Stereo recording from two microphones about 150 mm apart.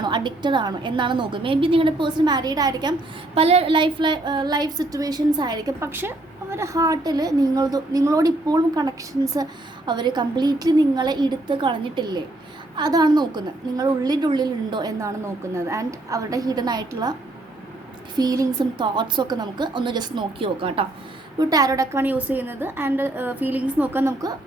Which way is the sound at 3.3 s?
40° right (ahead or behind).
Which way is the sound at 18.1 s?
25° right (ahead or behind).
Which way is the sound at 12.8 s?
25° right (ahead or behind).